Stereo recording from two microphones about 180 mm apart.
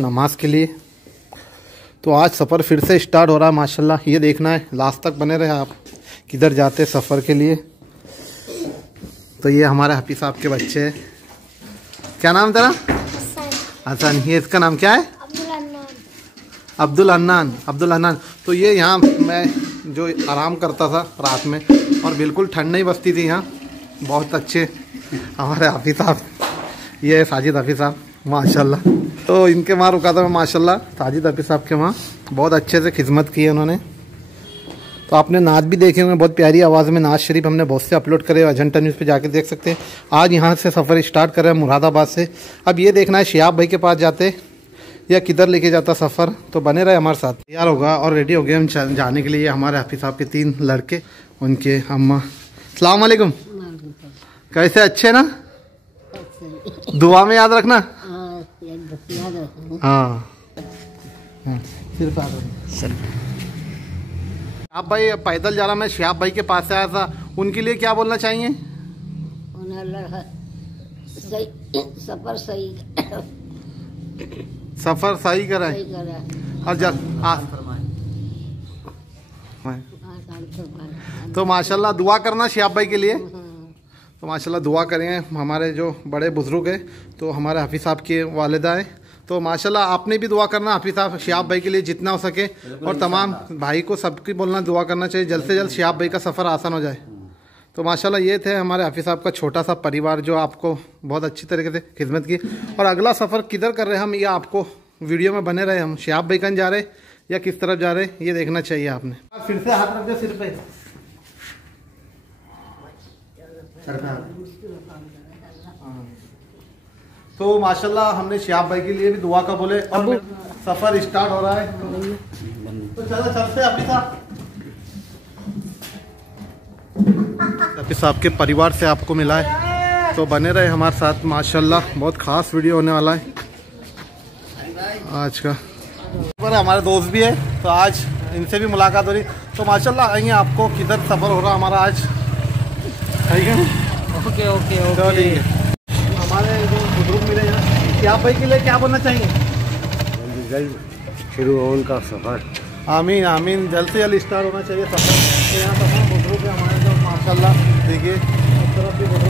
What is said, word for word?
नमाज के लिए। तो आज सफ़र फिर से स्टार्ट हो रहा है माशाल्लाह। ये देखना है, लास्ट तक बने रहे आप किधर जाते सफ़र के लिए। तो ये हमारे हफीज़ साहब के बच्चे हैं। क्या नाम तेरा? हसन। ये इसका नाम क्या है? अब्दुल अन्नान। अब्दुल अन्नान। तो ये यहाँ मैं जो आराम करता था रात में और बिल्कुल ठंड नहीं बसती थी यहाँ। बहुत अच्छे हमारे हफीज़ साहब, ये है साजिद हफीज़ साहब माशाल्लाह। तो इनके वहाँ रुका था मैं माशाल्लाह, साजिद हफीज़ साहब के वहाँ। बहुत अच्छे से खिदमत की है उन्होंने। तो आपने नात भी देखे होंगे, बहुत प्यारी आवाज़ में नात शरीफ हमने बहुत से अपलोड करे, अजंता न्यूज़ पे जाके देख सकते हैं। आज यहाँ से सफ़र स्टार्ट कर रहे हैं मुरादाबाद से। अब ये देखना है शिहाब भाई के पास जाते या किधर लेके जाता सफ़र। तो बने रहे हमारे साथ। तैयार होगा और रेडी हो गए हम जाने के लिए। हमारे हफीज़ साहब के तीन लड़के, उनके अम्मा। अस्सलाम वालेकुम। कैसे? अच्छे ना? दुआ में याद रखना। हाँ सिर्फ आप भाई पैदल जा रहा, मैं शिहाब भाई के पास से आया था, उनके लिए क्या बोलना चाहिए? सही, सफर सही सफर सही करें और जब तो माशाल्लाह दुआ करना शिहाब भाई के लिए। तो माशाल्लाह दुआ करें। हमारे जो बड़े बुजुर्ग हैं तो हमारे हफीज़ साहब के वालिदा हैं, तो माशाल्लाह आपने भी दुआ करना हफीज़ साहब शिहाब भाई के लिए जितना हो सके। और तमाम भाई को सबकी बोलना दुआ करना चाहिए, जल्द से जल्द शिहाब भाई का सफ़र आसान हो जाए। तो माशाल्लाह ये थे हमारे हफीज़ साहब का छोटा सा परिवार जो आपको बहुत अच्छी तरीके से खिदमत की। और अगला सफ़र किधर कर रहे हैं हम, ये आपको वीडियो में बने रहे। हम शिहाब भाई कहाँ जा रहे या किस तरफ जा रहे ये देखना चाहिए आपने। फिर से हाथ रख दे सिर पे। तो माशाल्लाह हमने शिहाब भाई के लिए भी दुआ का बोले और सफ़र स्टार्ट हो रहा है। तो चलो चलते हफीज़ साहब। हफीज़ साहब के परिवार से आपको मिला है, तो बने रहे हमारे साथ। माशाल्लाह बहुत ख़ास वीडियो होने वाला है आज का। पर हमारे दोस्त भी है तो आज इनसे भी मुलाकात हो रही। तो माशाल्लाह आएंगे आपको किधर सफ़र हो रहा हमारा आज, ठीक है? ओके ओके ओके ठीक है। हमारे जो बुजुर्ग मिले हैं, शिहाब भाई के लिए क्या बोलना चाहिए? जल्द शुरू हो उनका सफ़र। आमीन आमीन। जल्द से जल्द स्टार्ट होना चाहिए सफ़र। यहाँ तमाम बुजुर्ग है हमारे जो माशाल्लाह देखिए।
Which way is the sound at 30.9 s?
10° left (ahead or behind).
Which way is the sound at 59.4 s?
5° left (ahead or behind).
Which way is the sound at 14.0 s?
5° left (ahead or behind).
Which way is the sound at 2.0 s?
Centre (ahead or behind).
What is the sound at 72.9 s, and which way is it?
Cough, 5° left (ahead or behind).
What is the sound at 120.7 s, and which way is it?
Speech, 10° left (ahead or behind).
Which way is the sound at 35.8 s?
15° right (ahead or behind).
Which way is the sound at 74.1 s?
5° left (ahead or behind).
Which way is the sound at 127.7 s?
5° left (ahead or behind).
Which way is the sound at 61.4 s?
60° left (ahead or behind).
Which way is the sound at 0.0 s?
5° left (ahead or behind).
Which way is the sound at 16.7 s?
Centre (ahead or behind).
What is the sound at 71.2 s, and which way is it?
A man's voice, 5° left (ahead or behind).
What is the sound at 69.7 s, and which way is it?
A man's voice, centre (ahead or behind).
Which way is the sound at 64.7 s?
5° left (ahead or behind).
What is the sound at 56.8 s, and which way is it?
Speech, 5° left (ahead or behind).